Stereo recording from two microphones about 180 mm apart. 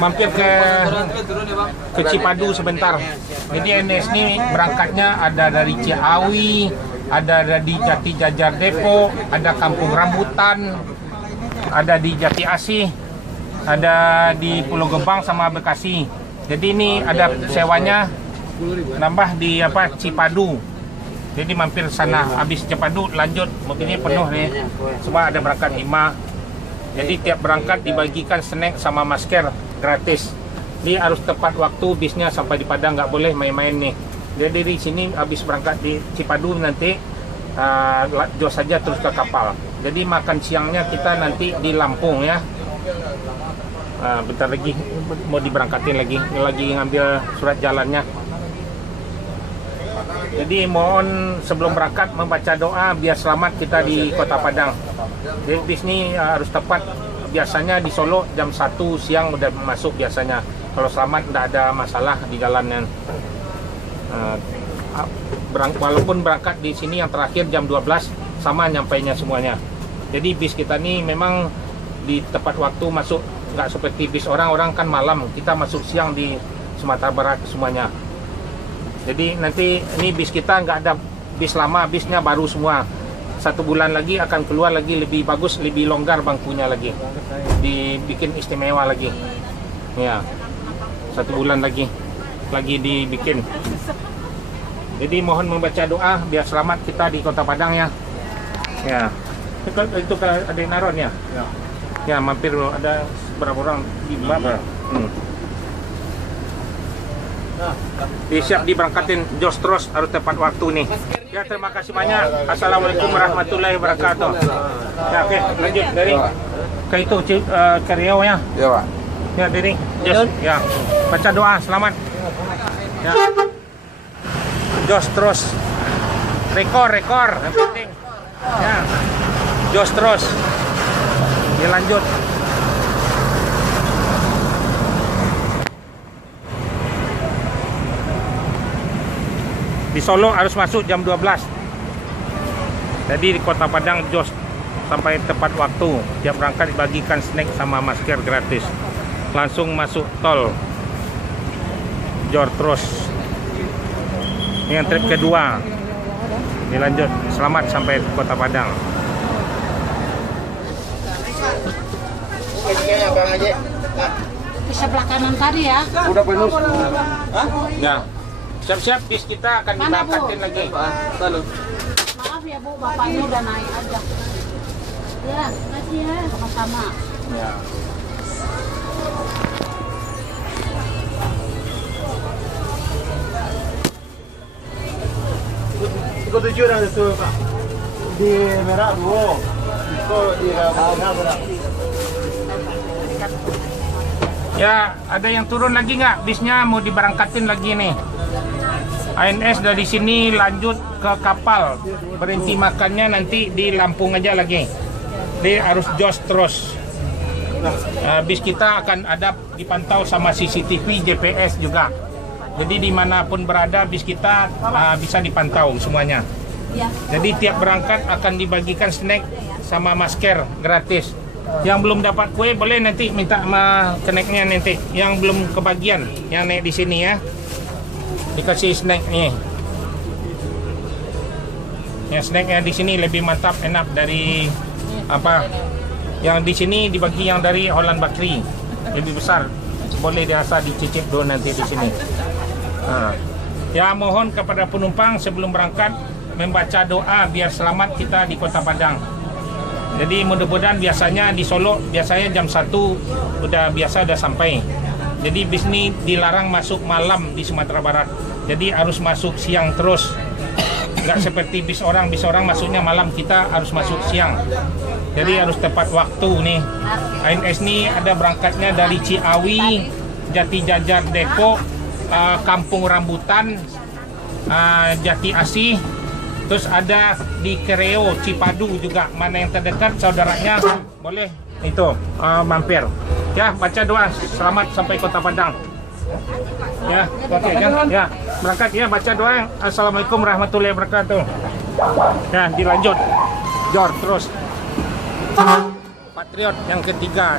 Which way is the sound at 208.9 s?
40° left (ahead or behind).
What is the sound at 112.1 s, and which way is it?
Speech, 10° right (ahead or behind).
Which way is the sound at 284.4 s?
25° left (ahead or behind).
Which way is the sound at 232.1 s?
45° left (ahead or behind).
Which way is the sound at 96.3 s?
15° right (ahead or behind).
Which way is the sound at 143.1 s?
5° left (ahead or behind).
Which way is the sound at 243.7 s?
35° left (ahead or behind).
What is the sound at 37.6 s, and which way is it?
Speech, 20° right (ahead or behind).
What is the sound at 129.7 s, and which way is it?
Speech, 5° left (ahead or behind).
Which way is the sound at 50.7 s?
20° right (ahead or behind).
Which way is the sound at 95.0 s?
35° right (ahead or behind).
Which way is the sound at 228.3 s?
35° left (ahead or behind).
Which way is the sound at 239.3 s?
25° left (ahead or behind).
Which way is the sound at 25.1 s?
15° right (ahead or behind).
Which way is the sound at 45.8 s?
40° right (ahead or behind).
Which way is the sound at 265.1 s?
35° left (ahead or behind).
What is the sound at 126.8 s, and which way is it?
Speech, 10° left (ahead or behind).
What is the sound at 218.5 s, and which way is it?
Speech, 55° left (ahead or behind).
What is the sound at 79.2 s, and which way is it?
A man's voice, 20° right (ahead or behind).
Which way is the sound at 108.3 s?
10° left (ahead or behind).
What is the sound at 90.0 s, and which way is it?
A man's voice, 25° right (ahead or behind).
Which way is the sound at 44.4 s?
15° right (ahead or behind).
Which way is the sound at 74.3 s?
30° right (ahead or behind).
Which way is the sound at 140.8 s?
10° right (ahead or behind).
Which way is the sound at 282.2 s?
25° left (ahead or behind).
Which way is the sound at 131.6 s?
15° left (ahead or behind).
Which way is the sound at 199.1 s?
10° left (ahead or behind).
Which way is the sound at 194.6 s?
20° left (ahead or behind).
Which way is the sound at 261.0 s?
40° left (ahead or behind).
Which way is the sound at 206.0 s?
50° left (ahead or behind).